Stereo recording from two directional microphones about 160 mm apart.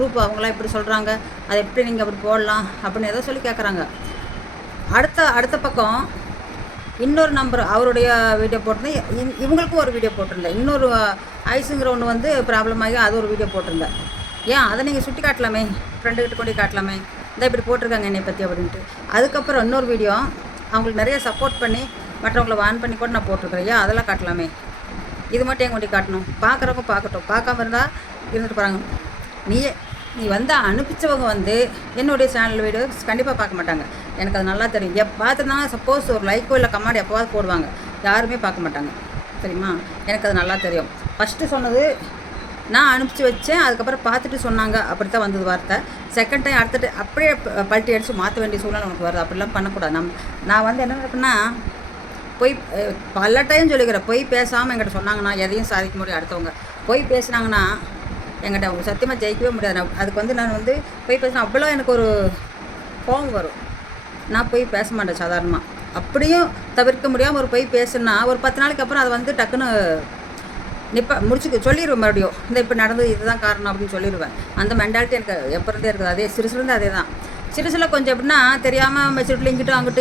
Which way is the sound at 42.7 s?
Centre (ahead or behind).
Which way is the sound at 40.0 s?
Centre (ahead or behind).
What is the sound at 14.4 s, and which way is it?
Speech, centre (ahead or behind).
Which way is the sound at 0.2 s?
5° left (ahead or behind).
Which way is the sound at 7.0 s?
Centre (ahead or behind).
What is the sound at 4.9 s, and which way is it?
Speech, 5° left (ahead or behind).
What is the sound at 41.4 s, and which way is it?
Speech, 15° left (ahead or behind).